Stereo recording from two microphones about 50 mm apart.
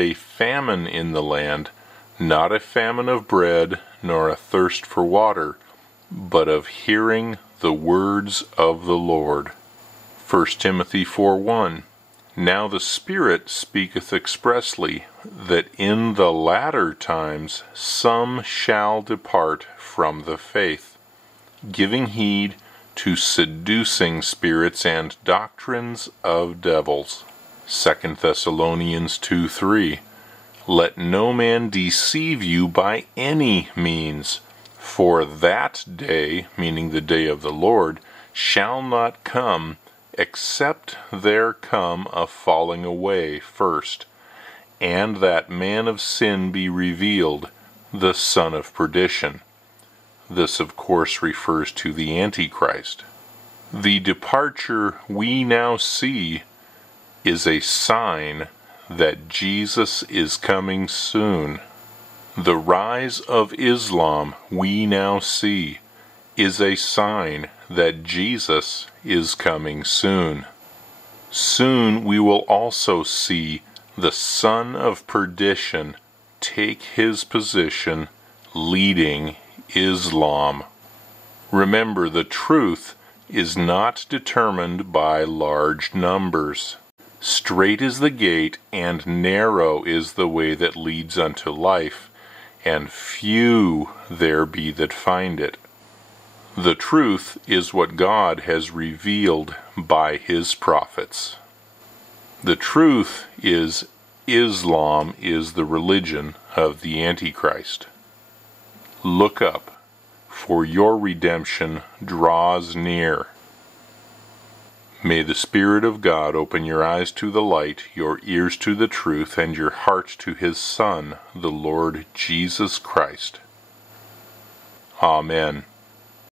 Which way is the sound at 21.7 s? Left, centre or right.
Centre.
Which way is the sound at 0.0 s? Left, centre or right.
Centre.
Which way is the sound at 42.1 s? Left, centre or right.
Centre.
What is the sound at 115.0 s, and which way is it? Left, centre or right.
Speech, centre.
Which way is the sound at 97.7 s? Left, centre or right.
Centre.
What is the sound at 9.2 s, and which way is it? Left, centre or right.
Speech, centre.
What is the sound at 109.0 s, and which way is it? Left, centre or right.
Speech, centre.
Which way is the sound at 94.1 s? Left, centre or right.
Centre.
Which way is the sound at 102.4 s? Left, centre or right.
Centre.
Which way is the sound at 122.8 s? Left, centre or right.
Centre.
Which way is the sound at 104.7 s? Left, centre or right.
Centre.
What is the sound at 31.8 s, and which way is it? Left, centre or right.
Speech, left.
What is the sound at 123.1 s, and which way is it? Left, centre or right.
Speech, centre.